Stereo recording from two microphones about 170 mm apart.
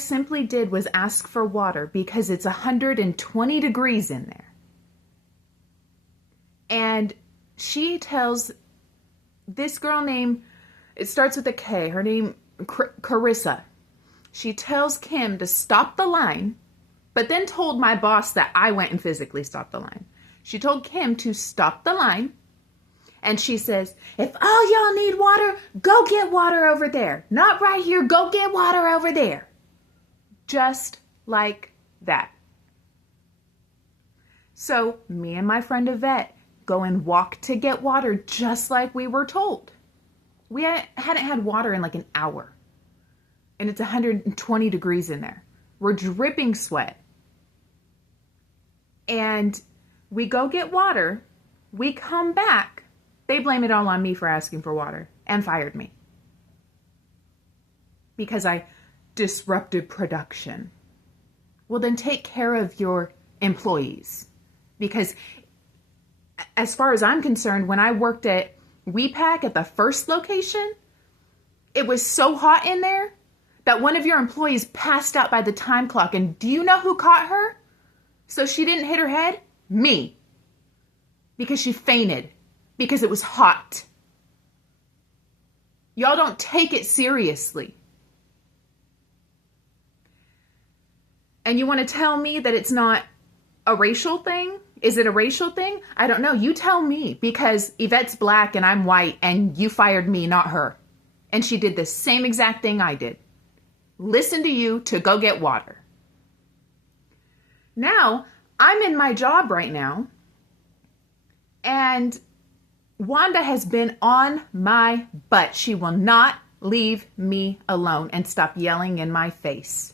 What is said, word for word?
simply did was ask for water because it's one hundred twenty degrees in there. And she tells this girl named, it starts with a K, her name Carissa. She tells Kim to stop the line, but then told my boss that I went and physically stopped the line. She told Kim to stop the line. And she says, if all y'all need water, go get water over there. Not right here. Go get water over there. Just like that. So me and my friend Yvette go and walk to get water just like we were told. We hadn't had water in like an hour. And it's one hundred twenty degrees in there. We're dripping sweat. And we go get water. We come back. They blame it all on me for asking for water and fired me because I disrupted production. Well, then take care of your employees, because as far as I'm concerned, when I worked at WePack at the first location, it was so hot in there that one of your employees passed out by the time clock. And do you know who caught her so she didn't hit her head? Me. Because she fainted. Because it was hot. Y'all don't take it seriously. And you want to tell me that it's not a racial thing? Is it a racial thing? I don't know. You tell me, because Yvette's black and I'm white and you fired me, not her. And she did the same exact thing I did. Listen to you to go get water. Now, I'm in my job right now, and Wanda has been on my butt. She will not leave me alone and stop yelling in my face.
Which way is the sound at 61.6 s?
20° left (ahead or behind).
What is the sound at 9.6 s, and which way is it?
A woman's voice, 20° left (ahead or behind).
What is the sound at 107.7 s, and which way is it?
Speech, 15° left (ahead or behind).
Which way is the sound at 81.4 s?
20° left (ahead or behind).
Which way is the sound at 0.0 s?
20° left (ahead or behind).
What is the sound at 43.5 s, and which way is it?
Speech, 20° left (ahead or behind).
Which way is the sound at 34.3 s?
15° left (ahead or behind).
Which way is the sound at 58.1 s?
20° left (ahead or behind).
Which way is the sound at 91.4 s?
15° left (ahead or behind).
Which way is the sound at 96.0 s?
20° left (ahead or behind).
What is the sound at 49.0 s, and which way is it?
A woman's voice, 15° left (ahead or behind).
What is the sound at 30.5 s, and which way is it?
A woman's voice, 20° left (ahead or behind).